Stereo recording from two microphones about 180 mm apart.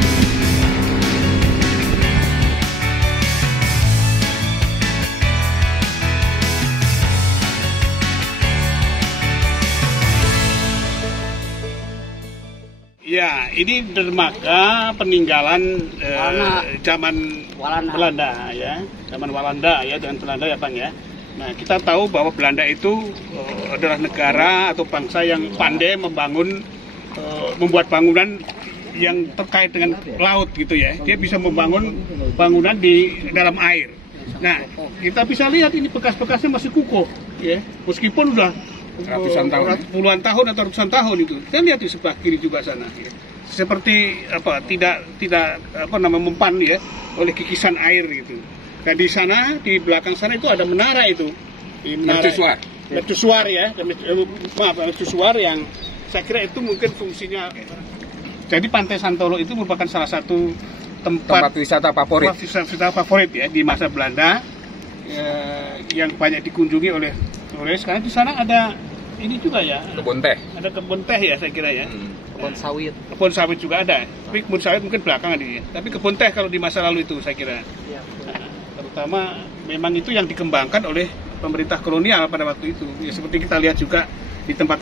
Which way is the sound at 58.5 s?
5° left (ahead or behind).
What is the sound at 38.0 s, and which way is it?
Speech, 50° left (ahead or behind).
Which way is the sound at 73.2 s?
10° right (ahead or behind).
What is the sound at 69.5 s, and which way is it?
Speech, 10° right (ahead or behind).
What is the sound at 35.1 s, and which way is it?
A man's voice, 60° left (ahead or behind).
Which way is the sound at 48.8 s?
70° right (ahead or behind).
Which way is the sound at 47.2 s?
45° right (ahead or behind).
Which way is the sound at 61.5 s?
25° left (ahead or behind).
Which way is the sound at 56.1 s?
15° right (ahead or behind).